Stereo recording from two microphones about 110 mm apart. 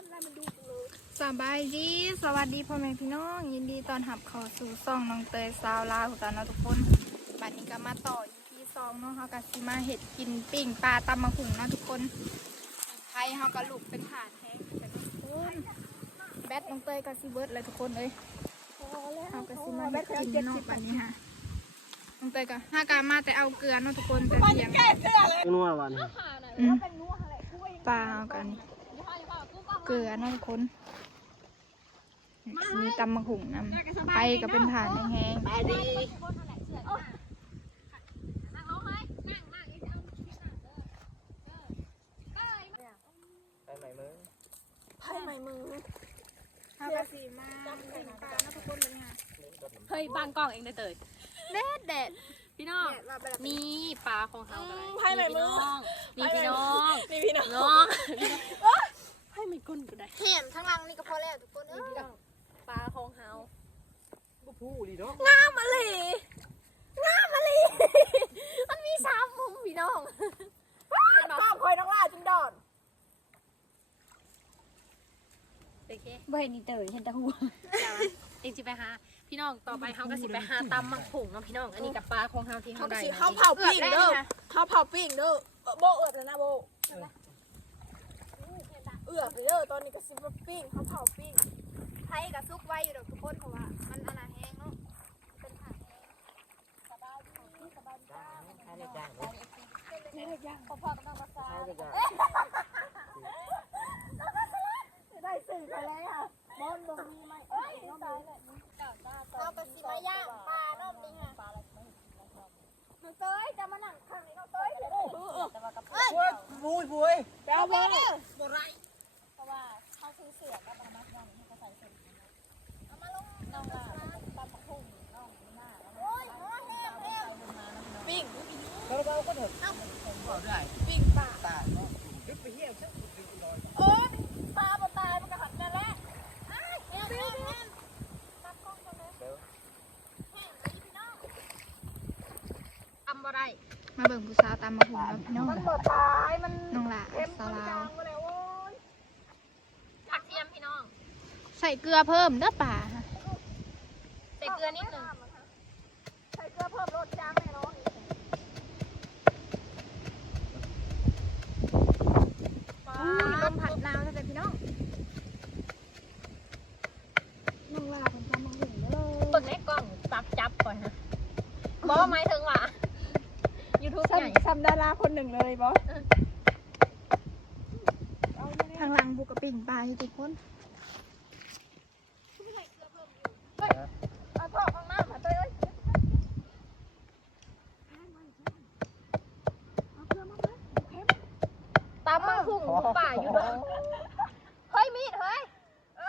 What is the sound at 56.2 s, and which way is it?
A woman's voice, 70° right (ahead or behind).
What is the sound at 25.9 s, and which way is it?
Speech, 50° left (ahead or behind).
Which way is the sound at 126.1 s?
35° right (ahead or behind).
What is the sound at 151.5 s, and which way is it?
Speech, centre (ahead or behind).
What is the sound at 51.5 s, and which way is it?
Speech, centre (ahead or behind).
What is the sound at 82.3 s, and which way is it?
Speech, 30° right (ahead or behind).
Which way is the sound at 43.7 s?
Centre (ahead or behind).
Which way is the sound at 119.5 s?
45° right (ahead or behind).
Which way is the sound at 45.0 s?
35° right (ahead or behind).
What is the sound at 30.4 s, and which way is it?
Speech, 20° right (ahead or behind).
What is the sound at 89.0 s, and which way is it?
Speech, 45° right (ahead or behind).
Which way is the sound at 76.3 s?
55° left (ahead or behind).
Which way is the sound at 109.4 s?
35° right (ahead or behind).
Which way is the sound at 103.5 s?
25° right (ahead or behind).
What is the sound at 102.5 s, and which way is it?
Chicken, 30° right (ahead or behind).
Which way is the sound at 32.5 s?
20° right (ahead or behind).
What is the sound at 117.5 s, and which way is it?
Speech, 50° right (ahead or behind).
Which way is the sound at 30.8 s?
Centre (ahead or behind).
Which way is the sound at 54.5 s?
45° right (ahead or behind).